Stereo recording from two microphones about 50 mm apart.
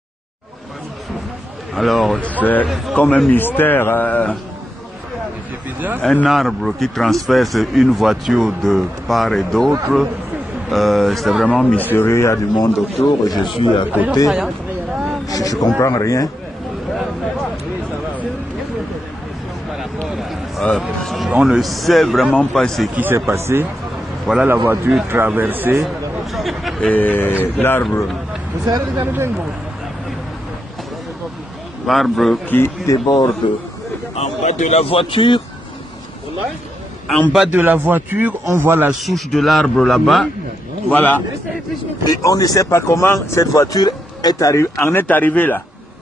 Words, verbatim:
Alors, c'est comme un mystère. Hein. Un arbre qui transperce une voiture de part et d'autre. Euh, c'est vraiment mystérieux, il y a du monde autour. Je suis à côté. Je, je comprends rien. Euh, on ne sait vraiment pas ce qui s'est passé. Voilà la voiture traversée et l'arbre. L'arbre qui déborde en bas de la voiture. En bas de la voiture, on voit la souche de l'arbre là-bas. Voilà. Et on ne sait pas comment cette voiture est arri- en est arrivée là.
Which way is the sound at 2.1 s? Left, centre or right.
Left.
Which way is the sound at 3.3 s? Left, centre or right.
Left.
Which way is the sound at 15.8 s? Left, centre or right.
Left.